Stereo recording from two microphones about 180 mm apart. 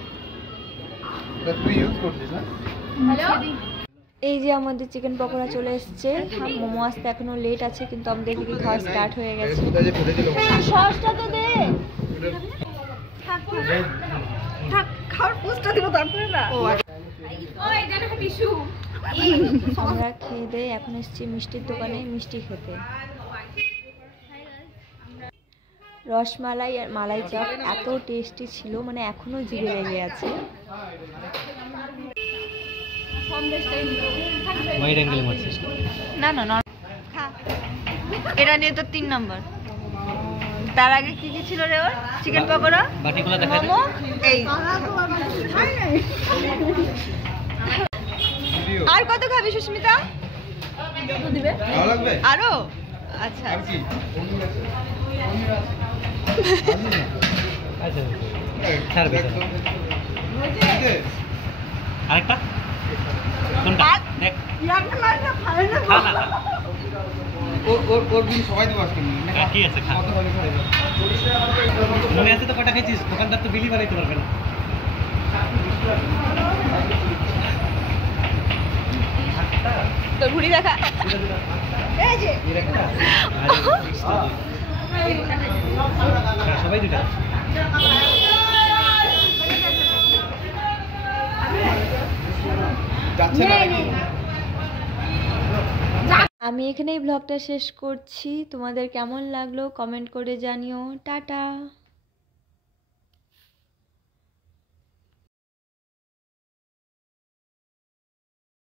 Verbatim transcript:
এই যে আমাদের চিকেন পকোড়া চলে এসেছে। মোমো আসতে এখনো লেট আছে, কিন্তু আমাদের এদিকে খাওয়া স্টার্ট হয়ে গেছে। সসটা তো দে, খাওয়ার পোস্টটা দিব তারপরে না। আমরা খেয়ে দিয়ে এখন এসেছি মিষ্টির দোকানে মিষ্টি খেতে। রসমালাই আর মালাই চপ এত টেস্টি ছিল, মানে এখনো জিভে লেগে আছে। না না না, এটা নিয়ে তো তিন নম্বর। তার আগে কি কি ছিল রে? ওর চিকেন পকোড়া, মোমো, এই আর কত খাবি সুস্মিতা? দিবে আরো? আচ্ছা আরেকটা কোনটা দেখ ইয়াকে মারনা খায় না খা না ওর ওর ওর দিন সবাই তো আজকে না কি আছে খা কত ভালো খাই মনে আছে তো কটা খাইছিস? দোকানদার তো বিলি বানাইতে পারবে না। তো ঘুরি দেখা এই যে একটা সবাই দুটা আমি এখানেই ব্লগটা শেষ করছি। তোমাদের কেমন লাগলো কমেন্ট করে জানিও। টাটা।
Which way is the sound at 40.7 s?
Centre (ahead or behind).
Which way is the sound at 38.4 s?
Centre (ahead or behind).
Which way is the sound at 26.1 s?
15° right (ahead or behind).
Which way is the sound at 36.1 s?
5° right (ahead or behind).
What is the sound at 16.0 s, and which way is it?
Speech, centre (ahead or behind).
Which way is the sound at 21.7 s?
20° right (ahead or behind).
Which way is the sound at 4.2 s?
20° right (ahead or behind).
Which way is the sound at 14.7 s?
15° left (ahead or behind).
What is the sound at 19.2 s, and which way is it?
A woman's voice, 25° right (ahead or behind).